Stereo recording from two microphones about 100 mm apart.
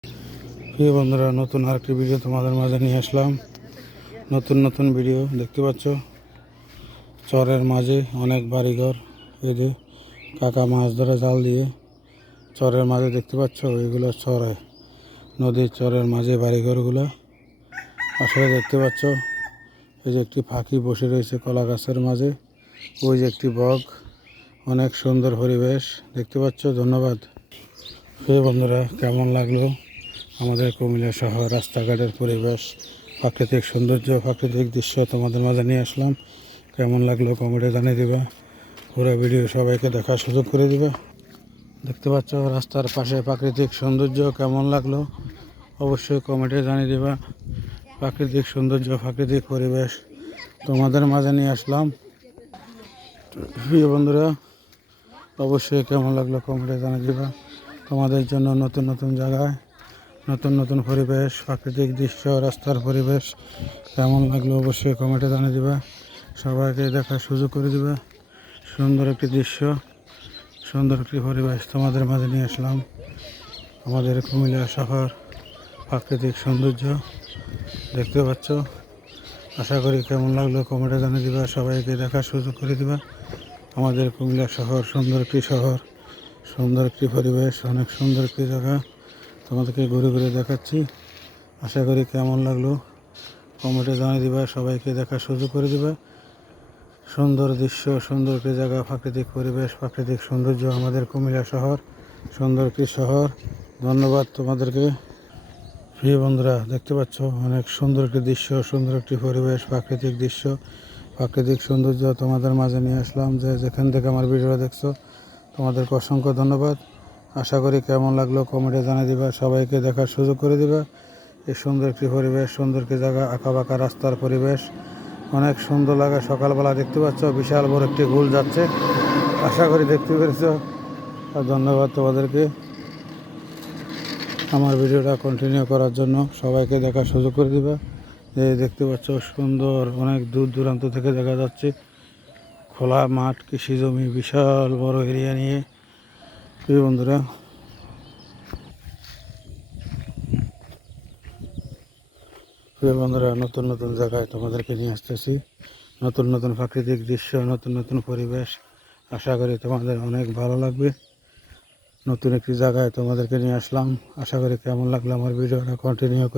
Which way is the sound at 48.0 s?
20° right (ahead or behind).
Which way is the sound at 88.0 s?
30° right (ahead or behind).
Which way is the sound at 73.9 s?
30° right (ahead or behind).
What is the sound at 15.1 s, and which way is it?
A man's voice, 70° right (ahead or behind).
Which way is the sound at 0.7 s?
90° right.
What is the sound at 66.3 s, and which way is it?
Speech, 40° right (ahead or behind).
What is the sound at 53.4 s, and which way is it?
Speech, 25° right (ahead or behind).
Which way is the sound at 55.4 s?
35° right (ahead or behind).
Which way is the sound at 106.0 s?
30° right (ahead or behind).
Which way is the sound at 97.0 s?
25° right (ahead or behind).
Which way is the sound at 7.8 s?
90° right.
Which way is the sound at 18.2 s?
60° right (ahead or behind).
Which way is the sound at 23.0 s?
35° right (ahead or behind).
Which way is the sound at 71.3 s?
20° right (ahead or behind).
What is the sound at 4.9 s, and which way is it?
Speech, 90° right.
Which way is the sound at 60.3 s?
25° right (ahead or behind).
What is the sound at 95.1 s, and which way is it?
Speech, 25° right (ahead or behind).